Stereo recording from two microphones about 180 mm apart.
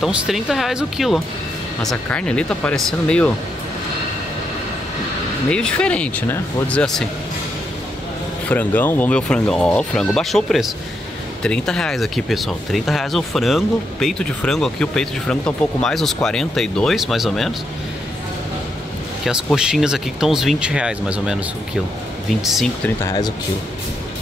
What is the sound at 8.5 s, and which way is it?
Speech, 10° left (ahead or behind).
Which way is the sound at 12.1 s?
Centre (ahead or behind).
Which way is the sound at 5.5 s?
5° left (ahead or behind).